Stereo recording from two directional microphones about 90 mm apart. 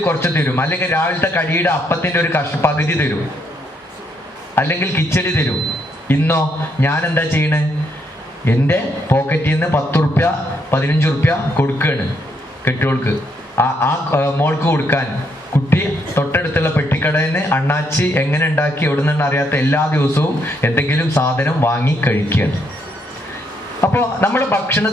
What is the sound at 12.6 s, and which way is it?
A man's voice, 25° left (ahead or behind).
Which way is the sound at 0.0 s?
25° left (ahead or behind).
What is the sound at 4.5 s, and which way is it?
A man's voice, 25° left (ahead or behind).